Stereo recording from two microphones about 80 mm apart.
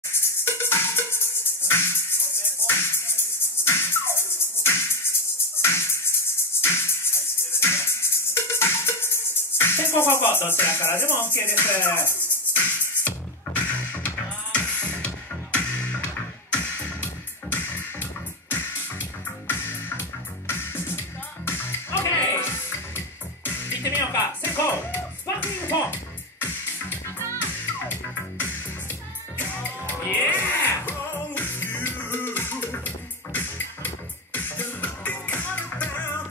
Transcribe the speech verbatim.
先行後攻どちらからでも OK です。行ってみようか。先行スパークリングポン。イエー。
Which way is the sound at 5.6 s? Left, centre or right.
Left.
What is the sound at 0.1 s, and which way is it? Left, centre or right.
Music, left.